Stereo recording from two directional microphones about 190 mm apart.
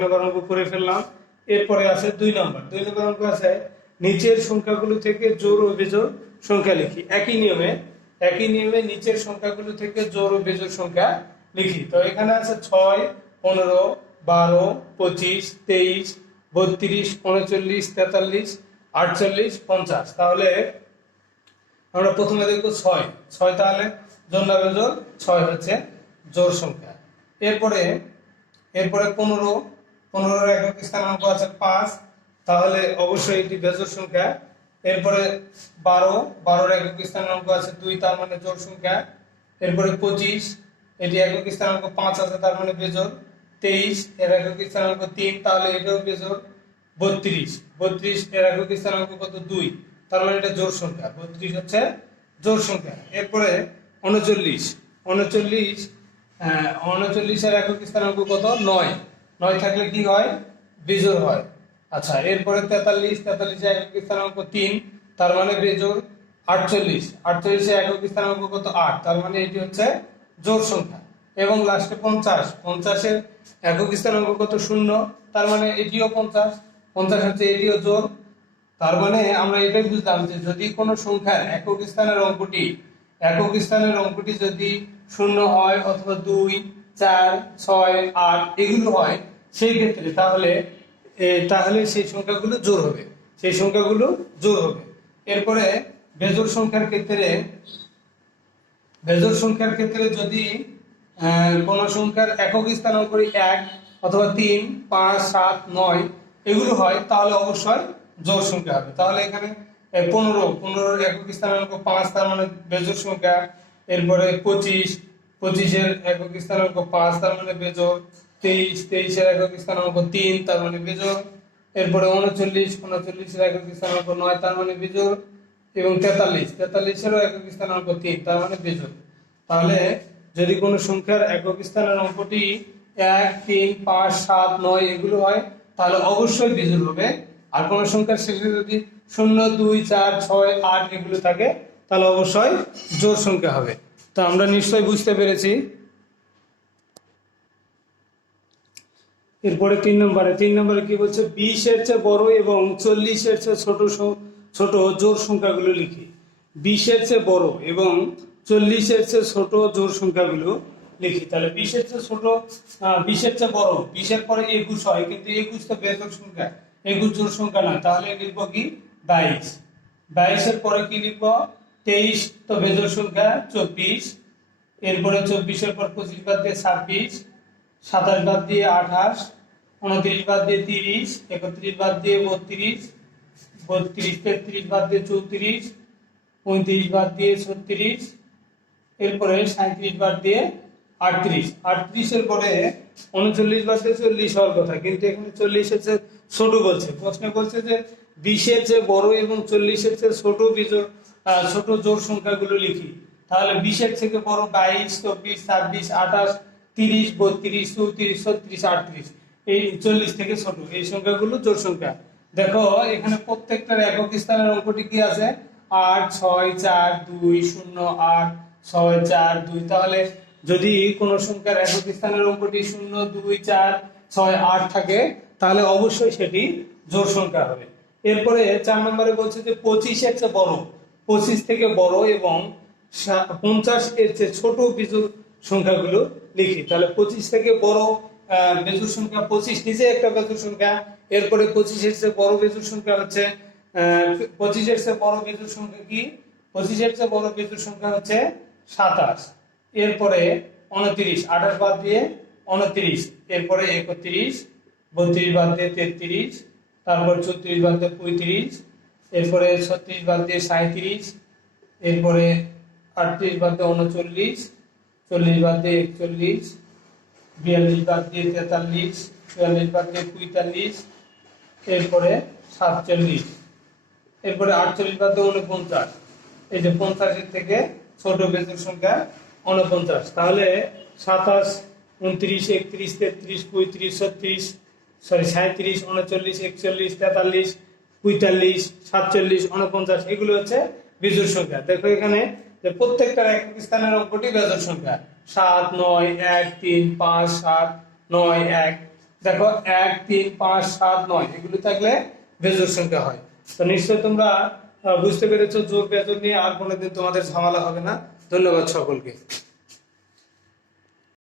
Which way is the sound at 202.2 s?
20° left (ahead or behind).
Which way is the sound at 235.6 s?
15° left (ahead or behind).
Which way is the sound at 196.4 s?
40° left (ahead or behind).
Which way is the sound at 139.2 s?
15° left (ahead or behind).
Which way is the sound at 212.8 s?
15° left (ahead or behind).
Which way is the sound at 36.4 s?
15° left (ahead or behind).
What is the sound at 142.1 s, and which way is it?
Speech, 45° left (ahead or behind).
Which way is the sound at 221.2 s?
25° left (ahead or behind).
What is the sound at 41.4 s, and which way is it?
Speech, 45° left (ahead or behind).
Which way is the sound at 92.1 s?
40° left (ahead or behind).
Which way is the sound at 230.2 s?
40° left (ahead or behind).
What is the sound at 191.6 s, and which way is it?
A man's voice, 15° left (ahead or behind).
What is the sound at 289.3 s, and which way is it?
A man's voice, 50° left (ahead or behind).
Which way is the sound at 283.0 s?
15° left (ahead or behind).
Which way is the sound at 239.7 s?
40° left (ahead or behind).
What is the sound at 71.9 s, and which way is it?
Speech, 15° left (ahead or behind).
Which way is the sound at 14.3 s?
15° left (ahead or behind).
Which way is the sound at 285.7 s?
40° left (ahead or behind).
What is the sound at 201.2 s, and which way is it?
Speech, 40° left (ahead or behind).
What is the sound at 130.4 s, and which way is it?
A man's voice, 15° left (ahead or behind).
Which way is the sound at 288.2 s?
15° left (ahead or behind).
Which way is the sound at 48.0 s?
15° left (ahead or behind).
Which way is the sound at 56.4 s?
15° left (ahead or behind).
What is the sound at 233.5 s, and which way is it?
A man's voice, 20° left (ahead or behind).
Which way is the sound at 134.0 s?
40° left (ahead or behind).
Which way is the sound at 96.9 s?
15° left (ahead or behind).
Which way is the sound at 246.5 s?
45° left (ahead or behind).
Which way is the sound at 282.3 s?
45° left (ahead or behind).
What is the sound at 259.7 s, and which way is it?
A man's voice, 15° left (ahead or behind).